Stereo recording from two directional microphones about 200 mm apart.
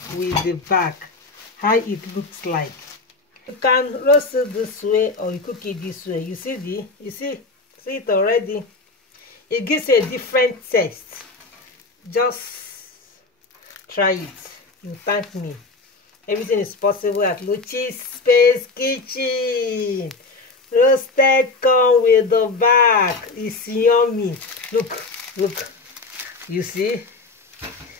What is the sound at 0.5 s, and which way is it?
Speech, 45° left (ahead or behind).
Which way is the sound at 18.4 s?
50° left (ahead or behind).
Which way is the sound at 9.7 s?
50° left (ahead or behind).